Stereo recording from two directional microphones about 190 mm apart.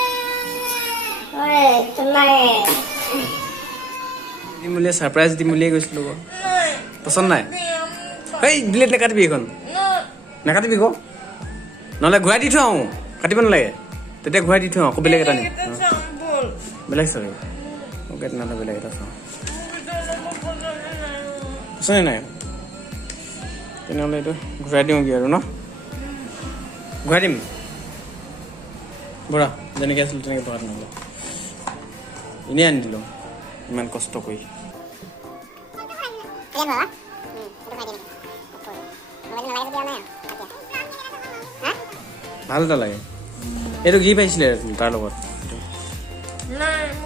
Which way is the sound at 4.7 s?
Centre (ahead or behind).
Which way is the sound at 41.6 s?
5° left (ahead or behind).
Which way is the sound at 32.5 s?
25° left (ahead or behind).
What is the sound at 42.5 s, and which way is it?
A man's voice, 20° left (ahead or behind).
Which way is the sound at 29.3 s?
25° left (ahead or behind).